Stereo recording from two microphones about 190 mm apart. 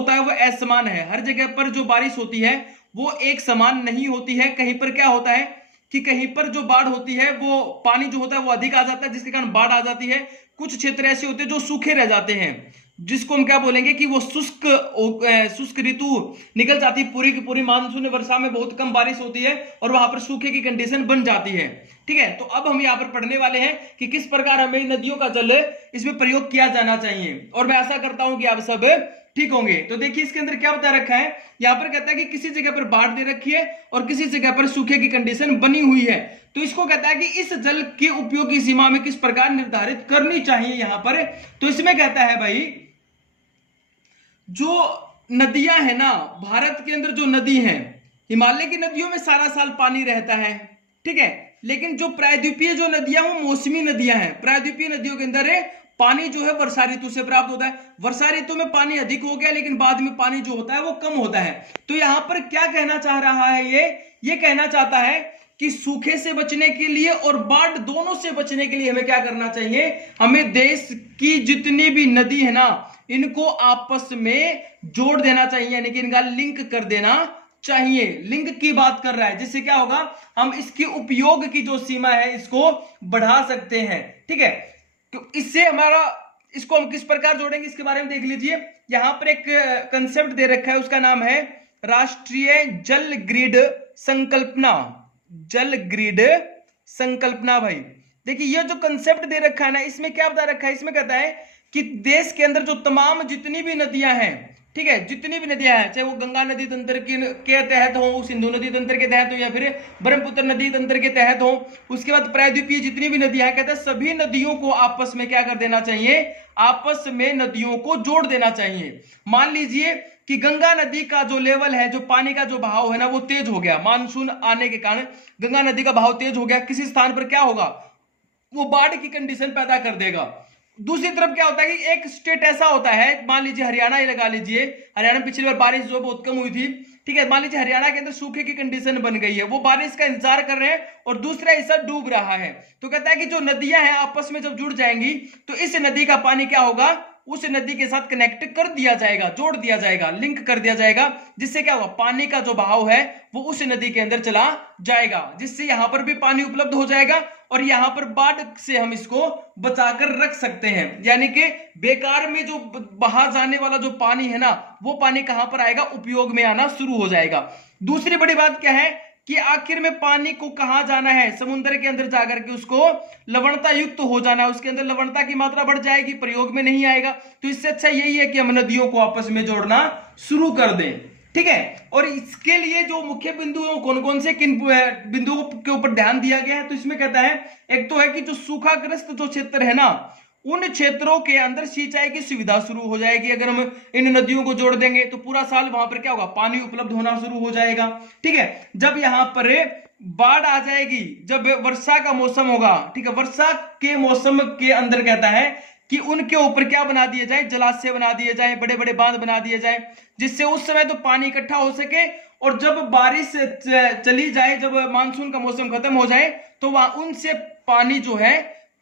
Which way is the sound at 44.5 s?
45° right (ahead or behind).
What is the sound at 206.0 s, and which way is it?
A man's voice, 45° right (ahead or behind).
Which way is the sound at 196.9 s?
50° right (ahead or behind).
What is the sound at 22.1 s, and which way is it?
A woman's voice, 60° right (ahead or behind).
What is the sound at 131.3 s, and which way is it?
A woman's voice, 45° right (ahead or behind).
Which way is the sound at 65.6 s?
45° right (ahead or behind).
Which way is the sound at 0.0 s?
60° right (ahead or behind).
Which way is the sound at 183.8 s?
35° right (ahead or behind).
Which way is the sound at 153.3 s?
50° right (ahead or behind).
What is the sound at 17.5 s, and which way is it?
A man's voice, 35° right (ahead or behind).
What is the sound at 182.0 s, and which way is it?
A man's voice, 45° right (ahead or behind).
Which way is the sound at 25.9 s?
55° right (ahead or behind).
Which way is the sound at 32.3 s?
50° right (ahead or behind).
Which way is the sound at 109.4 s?
45° right (ahead or behind).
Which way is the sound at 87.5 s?
55° right (ahead or behind).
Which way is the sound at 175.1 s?
45° right (ahead or behind).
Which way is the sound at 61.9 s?
45° right (ahead or behind).